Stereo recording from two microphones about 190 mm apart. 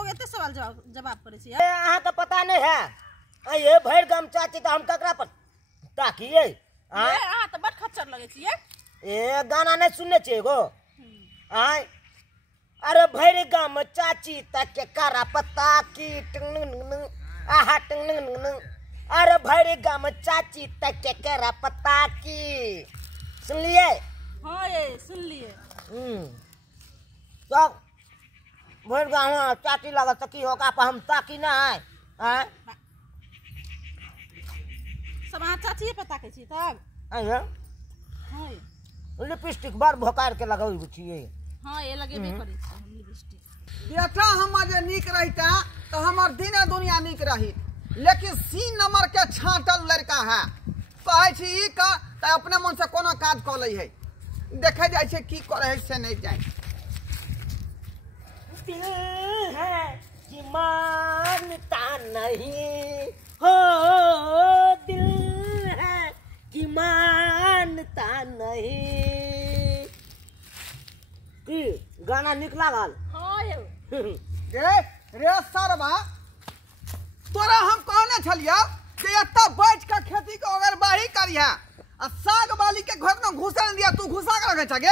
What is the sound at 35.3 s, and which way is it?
A woman's voice, 15° right (ahead or behind).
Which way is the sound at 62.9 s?
5° right (ahead or behind).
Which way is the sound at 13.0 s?
5° left (ahead or behind).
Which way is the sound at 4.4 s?
20° right (ahead or behind).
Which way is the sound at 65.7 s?
65° right (ahead or behind).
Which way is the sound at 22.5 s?
15° right (ahead or behind).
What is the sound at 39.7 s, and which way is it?
Speech, 5° left (ahead or behind).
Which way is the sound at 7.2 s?
10° right (ahead or behind).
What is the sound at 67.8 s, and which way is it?
Music, 40° right (ahead or behind).